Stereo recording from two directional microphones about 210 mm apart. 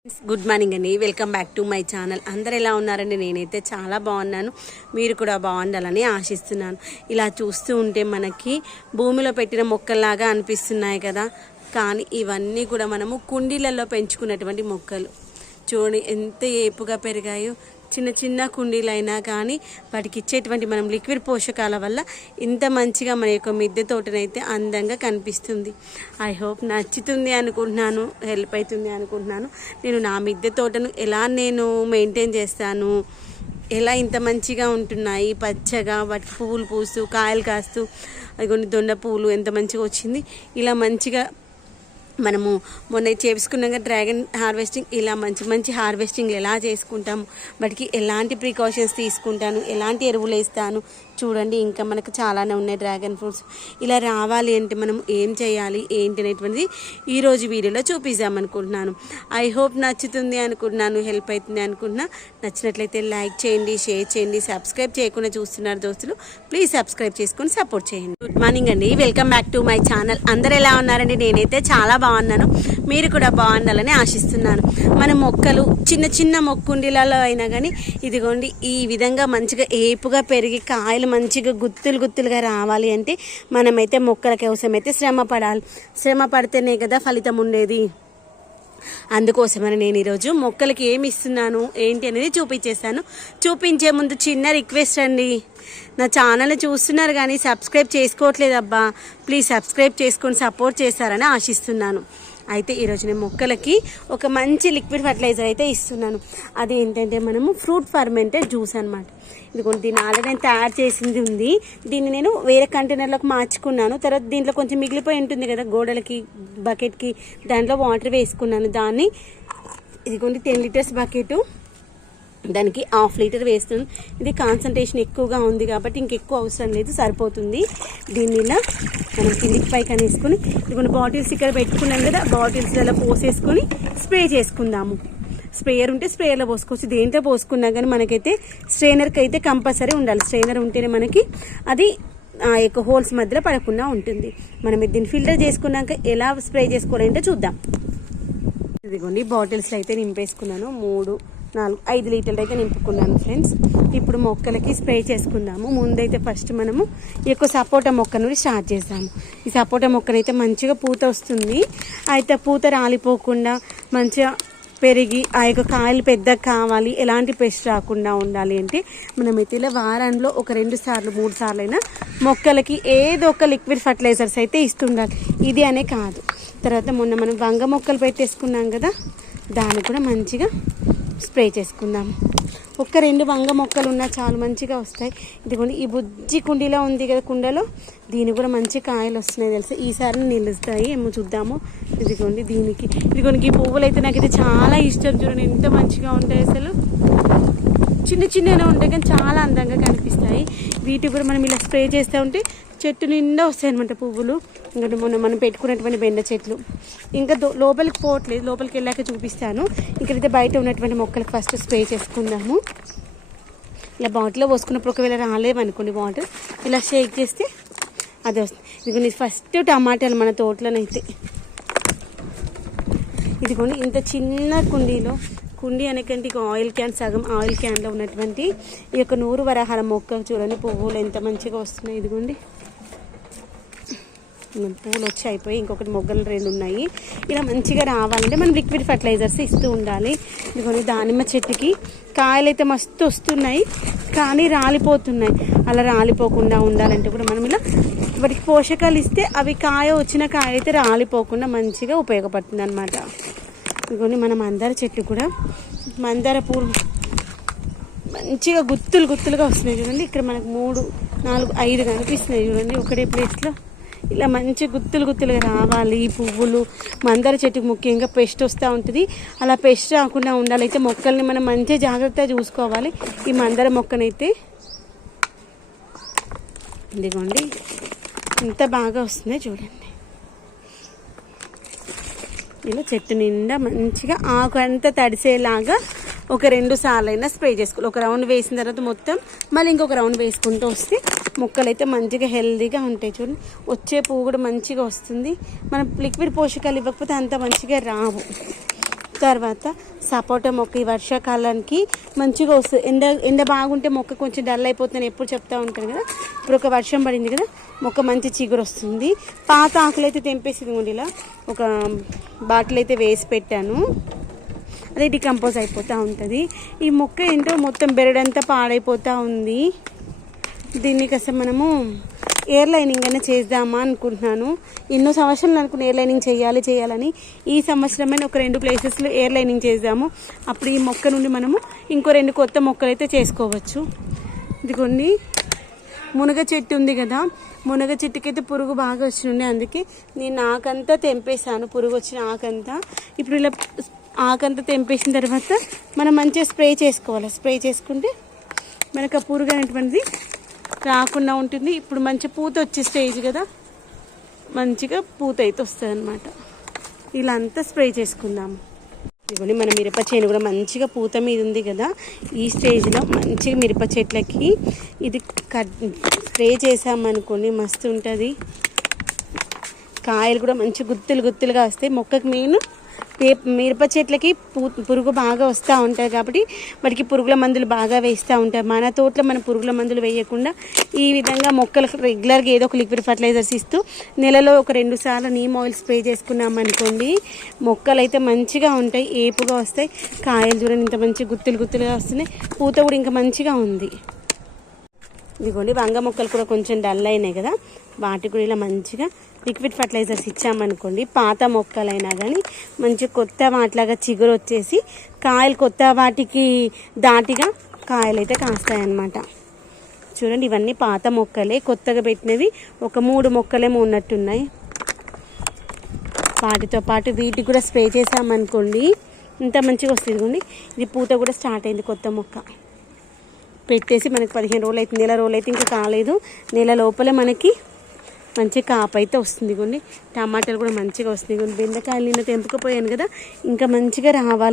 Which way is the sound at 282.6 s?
10° left (ahead or behind).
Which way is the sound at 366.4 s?
Centre (ahead or behind).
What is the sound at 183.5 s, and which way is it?
Speech, 10° left (ahead or behind).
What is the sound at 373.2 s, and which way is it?
Speech, centre (ahead or behind).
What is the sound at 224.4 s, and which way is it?
Speech, 10° left (ahead or behind).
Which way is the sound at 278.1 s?
10° left (ahead or behind).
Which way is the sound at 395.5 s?
10° left (ahead or behind).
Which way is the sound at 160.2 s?
10° left (ahead or behind).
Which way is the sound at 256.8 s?
25° left (ahead or behind).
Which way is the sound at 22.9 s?
Centre (ahead or behind).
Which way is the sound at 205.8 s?
5° left (ahead or behind).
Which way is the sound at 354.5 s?
5° left (ahead or behind).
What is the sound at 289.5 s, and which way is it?
Speech, 20° left (ahead or behind).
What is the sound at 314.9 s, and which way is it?
A woman's voice, 10° left (ahead or behind).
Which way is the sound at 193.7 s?
5° left (ahead or behind).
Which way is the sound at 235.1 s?
10° left (ahead or behind).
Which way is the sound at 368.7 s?
10° left (ahead or behind).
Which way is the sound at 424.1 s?
10° left (ahead or behind).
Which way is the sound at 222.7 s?
10° left (ahead or behind).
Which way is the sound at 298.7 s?
15° left (ahead or behind).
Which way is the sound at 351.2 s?
Centre (ahead or behind).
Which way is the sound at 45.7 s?
5° right (ahead or behind).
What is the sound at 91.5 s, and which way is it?
A woman's voice, 5° left (ahead or behind).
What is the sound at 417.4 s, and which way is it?
Speech, 15° left (ahead or behind).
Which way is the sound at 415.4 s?
15° left (ahead or behind).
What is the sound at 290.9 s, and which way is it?
Speech, 10° left (ahead or behind).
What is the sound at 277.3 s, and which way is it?
Bird, 30° left (ahead or behind).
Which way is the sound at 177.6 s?
5° left (ahead or behind).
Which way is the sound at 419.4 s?
5° left (ahead or behind).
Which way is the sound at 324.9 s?
15° left (ahead or behind).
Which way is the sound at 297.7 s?
Centre (ahead or behind).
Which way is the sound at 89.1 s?
Centre (ahead or behind).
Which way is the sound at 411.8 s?
10° left (ahead or behind).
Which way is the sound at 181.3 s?
5° left (ahead or behind).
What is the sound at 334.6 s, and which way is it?
A woman's voice, 10° left (ahead or behind).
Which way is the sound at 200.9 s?
5° left (ahead or behind).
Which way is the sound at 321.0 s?
15° left (ahead or behind).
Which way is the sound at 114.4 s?
10° left (ahead or behind).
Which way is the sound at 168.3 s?
5° left (ahead or behind).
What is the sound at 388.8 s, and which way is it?
Speech, 5° left (ahead or behind).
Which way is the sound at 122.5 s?
5° left (ahead or behind).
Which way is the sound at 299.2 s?
Centre (ahead or behind).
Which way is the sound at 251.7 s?
5° left (ahead or behind).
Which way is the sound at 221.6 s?
15° left (ahead or behind).